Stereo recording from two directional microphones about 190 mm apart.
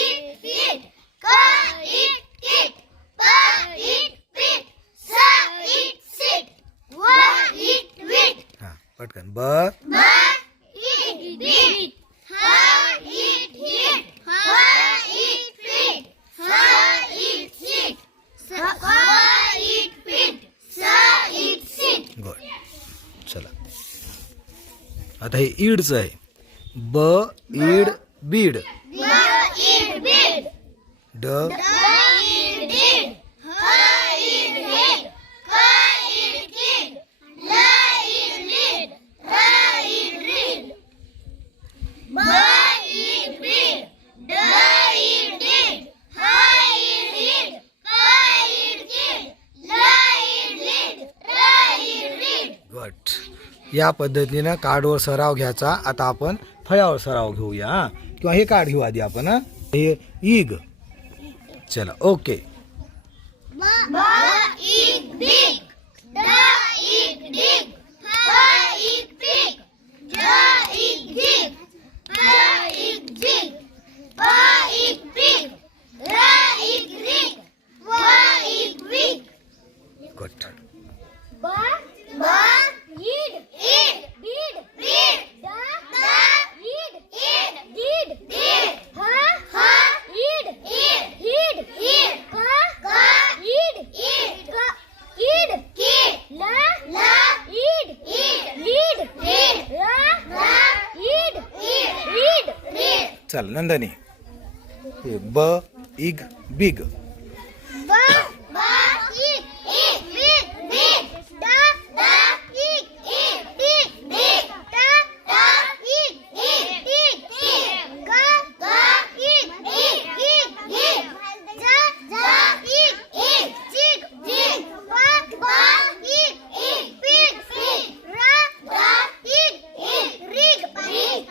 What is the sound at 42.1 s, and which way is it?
Crowd, 60° left (ahead or behind).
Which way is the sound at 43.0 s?
60° left (ahead or behind).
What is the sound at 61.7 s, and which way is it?
Speech, 25° left (ahead or behind).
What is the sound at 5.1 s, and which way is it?
Child singing, 50° left (ahead or behind).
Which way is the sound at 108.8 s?
25° left (ahead or behind).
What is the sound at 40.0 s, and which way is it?
Child singing, 60° left (ahead or behind).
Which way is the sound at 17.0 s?
60° left (ahead or behind).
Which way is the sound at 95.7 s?
25° right (ahead or behind).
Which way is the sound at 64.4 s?
30° right (ahead or behind).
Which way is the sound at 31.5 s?
60° left (ahead or behind).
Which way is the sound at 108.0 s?
10° right (ahead or behind).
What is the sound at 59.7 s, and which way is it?
Speech, 40° left (ahead or behind).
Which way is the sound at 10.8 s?
60° left (ahead or behind).